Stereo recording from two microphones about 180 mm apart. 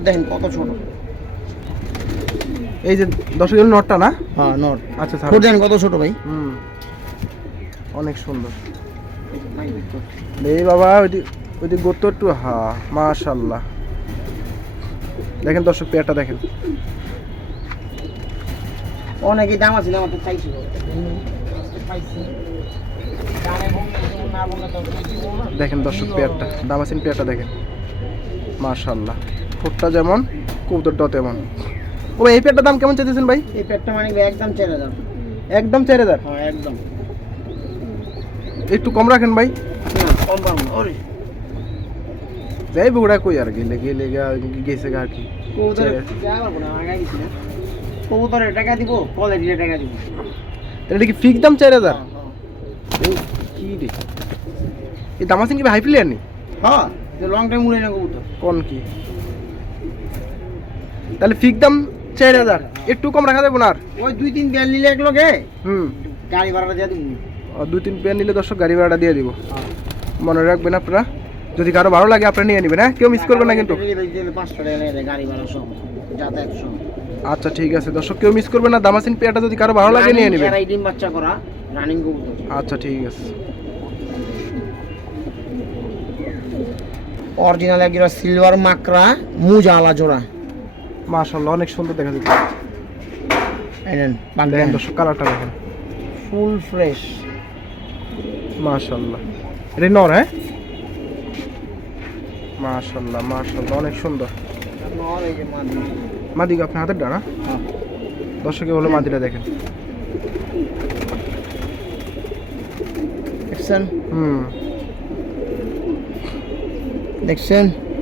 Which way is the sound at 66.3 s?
50° left (ahead or behind).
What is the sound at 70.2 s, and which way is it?
Speech, centre (ahead or behind).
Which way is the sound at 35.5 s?
5° left (ahead or behind).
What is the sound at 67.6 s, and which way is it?
Speech, 5° right (ahead or behind).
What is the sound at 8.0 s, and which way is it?
Speech, 5° right (ahead or behind).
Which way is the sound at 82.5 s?
Centre (ahead or behind).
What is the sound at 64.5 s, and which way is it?
Speech, 45° left (ahead or behind).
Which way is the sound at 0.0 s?
75° right (ahead or behind).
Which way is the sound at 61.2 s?
Centre (ahead or behind).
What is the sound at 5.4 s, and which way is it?
A man's voice, 85° right.